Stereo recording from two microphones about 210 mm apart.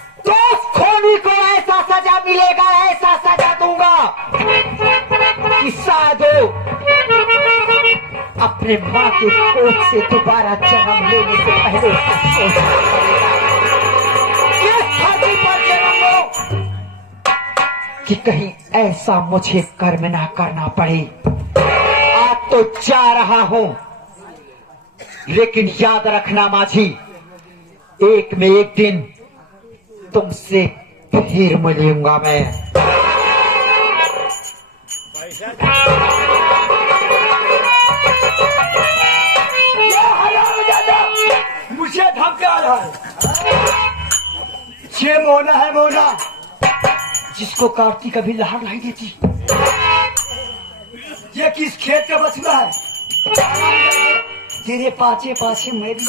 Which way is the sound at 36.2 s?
45° right (ahead or behind).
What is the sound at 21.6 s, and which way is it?
Music, 10° right (ahead or behind).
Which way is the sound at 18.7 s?
45° right (ahead or behind).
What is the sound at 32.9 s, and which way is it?
Music, 15° right (ahead or behind).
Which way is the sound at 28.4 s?
45° right (ahead or behind).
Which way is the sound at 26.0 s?
10° right (ahead or behind).